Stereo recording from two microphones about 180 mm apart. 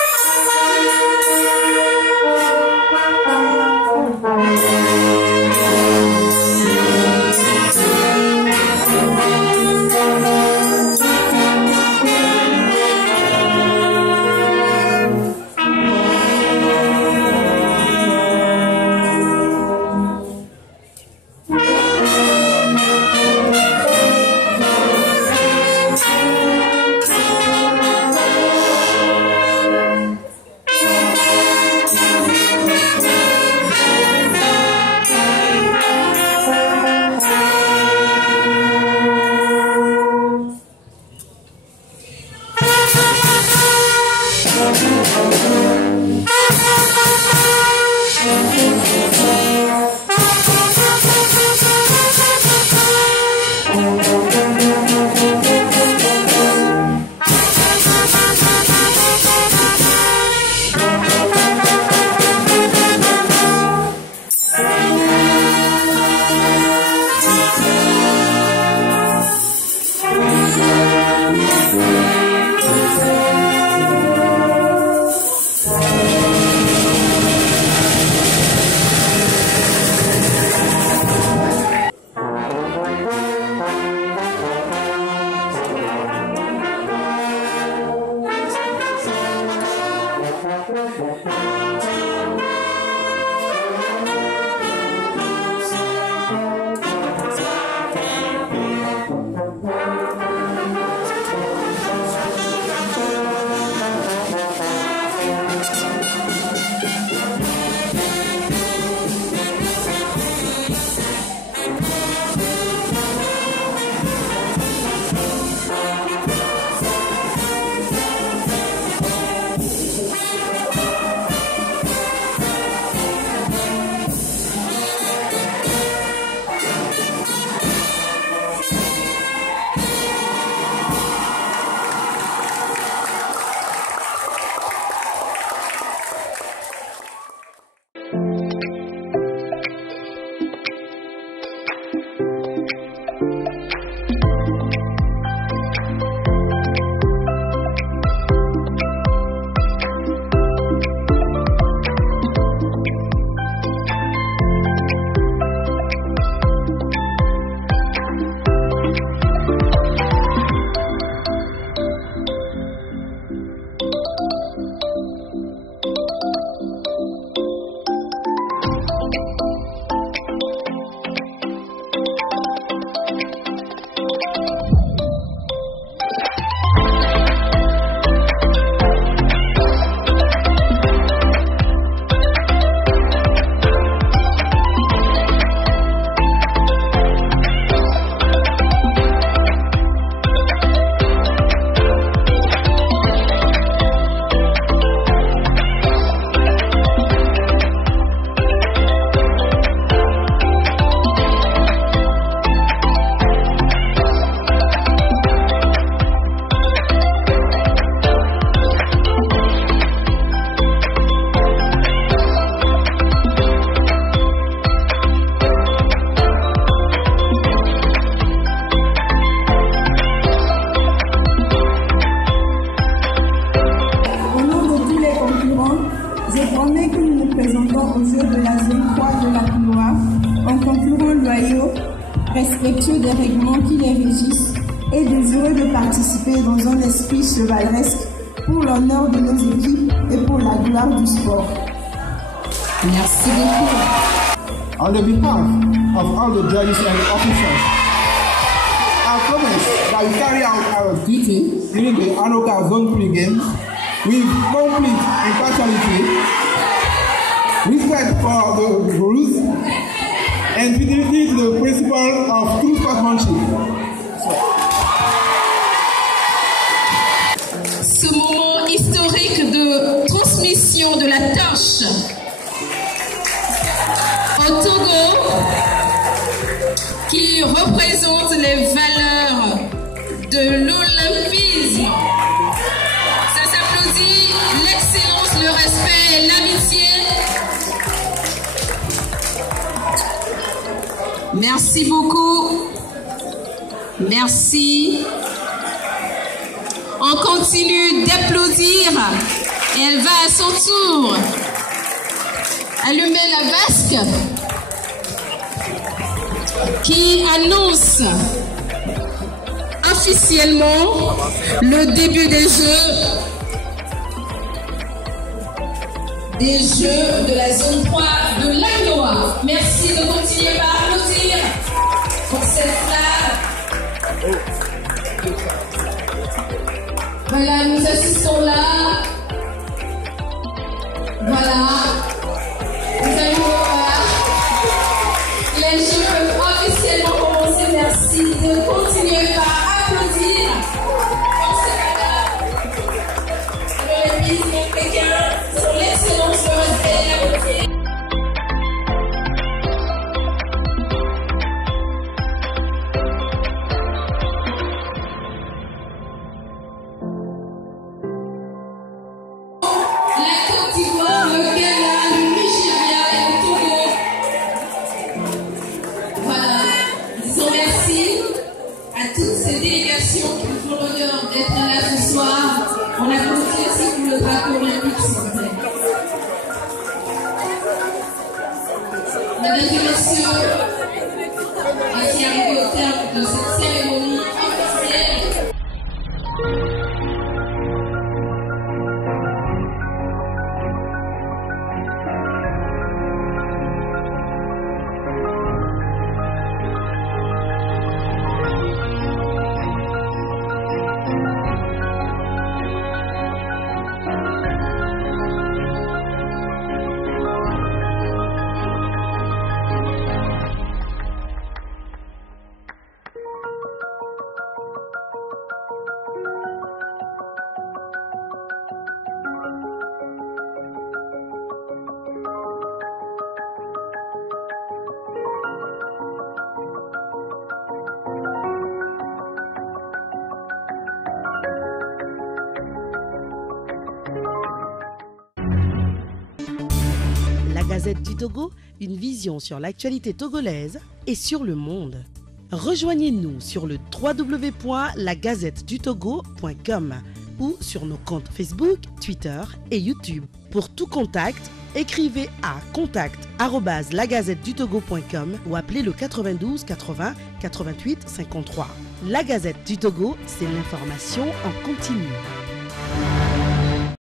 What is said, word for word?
respectueux des règlements qui les régissent et désireux de participer dans un esprit chevaleresque pour l'honneur de nos équipes et pour la gloire du sport. Merci beaucoup. On the behalf of all the judges and officers, I promise that we carry out our duty during the Anoka Zone three Games with complete impartiality, respect for the rules, and fidelity to the principle of true sportsmanship. Ce moment historique de transmission de la tâche au Togo, qui représente les valeurs de l'olympisme. Ça s'applaudit, l'excellence, le respect et l'amitié. Merci beaucoup. Merci. On continue d'applaudir et elle va à son tour allumer la vasque qui annonce officiellement le début des Jeux des Jeux de la zone trois de l'Agnoa. Merci de continuer par applaudir pour cette flamme. Voilà, nous assistons là. Voilà. Nous allons voir. Les Jeux peuvent officiellement commencer. Merci de continuer par applaudir pour cette flamme. L'olympisme Pékin, sur l'excellence, le respect et l'amitié. Mesdames et messieurs, ainsi arrivé au terme de cette cérémonie officielle. Gazette du Togo, une vision sur l'actualité togolaise et sur le monde. Rejoignez-nous sur le w w w point la gazette du togo point com ou sur nos comptes Facebook, Twitter et YouTube. Pour tout contact, écrivez à contact arobase la gazette du togo point com ou appelez le quatre-vingt-douze quatre-vingts quatre-vingt-huit cinquante-trois. La Gazette du Togo, c'est l'information en continu.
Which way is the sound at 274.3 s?
65° left (ahead or behind).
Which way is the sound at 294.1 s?
10° left (ahead or behind).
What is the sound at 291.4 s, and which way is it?
Speech, 15° left (ahead or behind).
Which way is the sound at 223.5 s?
Centre (ahead or behind).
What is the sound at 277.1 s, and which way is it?
Speech, 65° left (ahead or behind).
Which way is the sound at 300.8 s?
Centre (ahead or behind).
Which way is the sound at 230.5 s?
Centre (ahead or behind).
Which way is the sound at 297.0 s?
5° right (ahead or behind).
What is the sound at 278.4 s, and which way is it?
Music, 65° left (ahead or behind).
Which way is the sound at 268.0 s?
45° left (ahead or behind).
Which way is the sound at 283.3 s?
65° left (ahead or behind).